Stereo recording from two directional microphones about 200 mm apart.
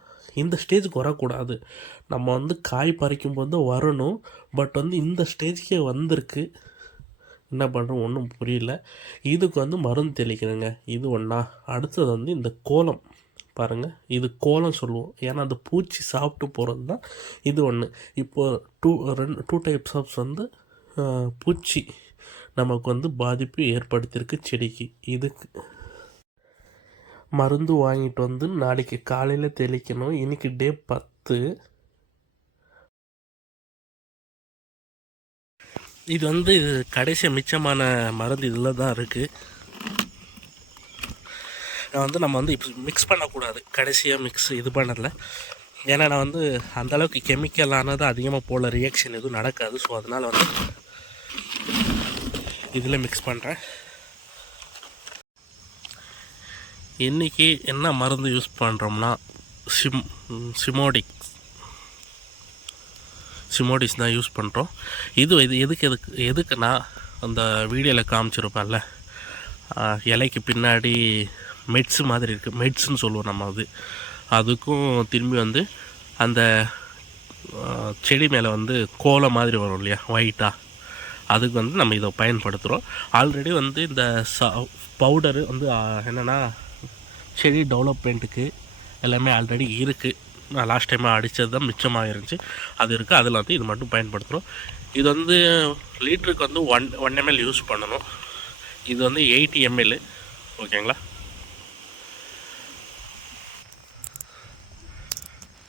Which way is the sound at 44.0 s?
25° left (ahead or behind).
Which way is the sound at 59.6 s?
5° left (ahead or behind).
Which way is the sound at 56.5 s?
10° left (ahead or behind).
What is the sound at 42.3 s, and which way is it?
Speech, 10° left (ahead or behind).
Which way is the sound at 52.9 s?
10° left (ahead or behind).